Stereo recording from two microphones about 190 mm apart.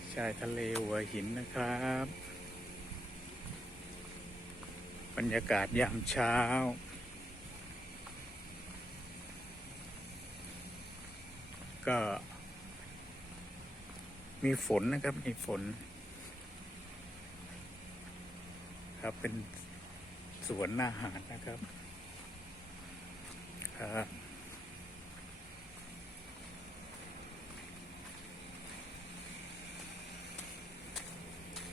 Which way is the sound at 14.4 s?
5° left (ahead or behind).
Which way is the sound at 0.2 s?
5° right (ahead or behind).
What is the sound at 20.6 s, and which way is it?
Speech, 15° left (ahead or behind).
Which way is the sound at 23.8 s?
10° left (ahead or behind).